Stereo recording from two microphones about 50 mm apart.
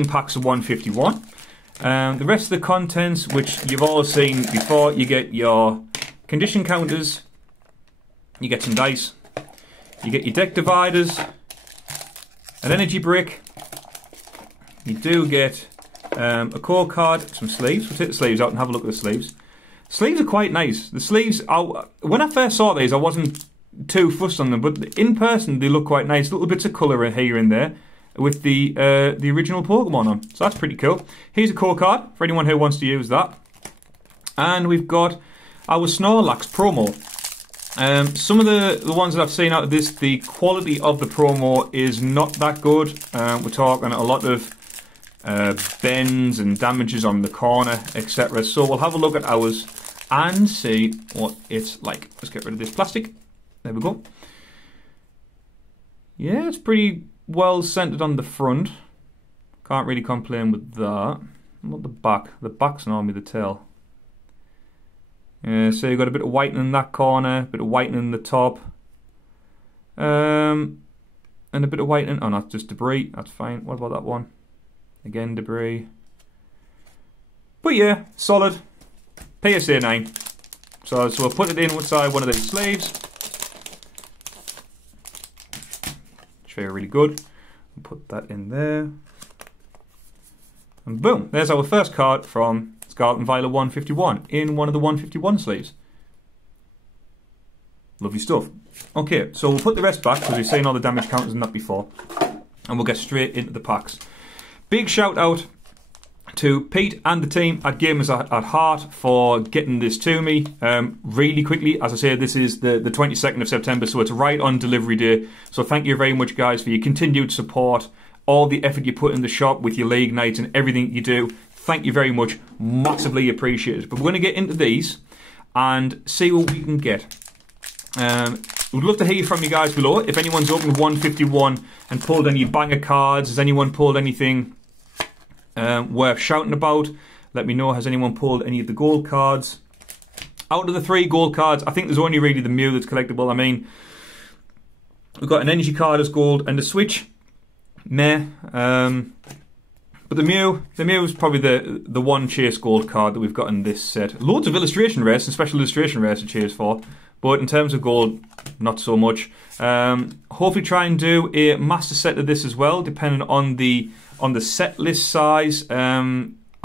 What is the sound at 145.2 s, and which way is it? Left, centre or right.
Speech, centre.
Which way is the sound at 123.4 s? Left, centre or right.
Centre.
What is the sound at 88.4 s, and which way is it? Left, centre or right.
Speech, right.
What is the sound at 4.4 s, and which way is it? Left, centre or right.
Speech, right.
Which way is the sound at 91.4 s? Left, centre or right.
Centre.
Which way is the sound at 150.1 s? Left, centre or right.
Right.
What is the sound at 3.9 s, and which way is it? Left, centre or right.
Speech, right.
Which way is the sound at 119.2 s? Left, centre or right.
Right.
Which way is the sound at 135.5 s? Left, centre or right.
Centre.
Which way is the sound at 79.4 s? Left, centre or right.
Right.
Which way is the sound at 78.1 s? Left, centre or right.
Right.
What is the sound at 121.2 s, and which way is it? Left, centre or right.
Speech, centre.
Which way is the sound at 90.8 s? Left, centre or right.
Right.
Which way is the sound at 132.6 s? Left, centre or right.
Right.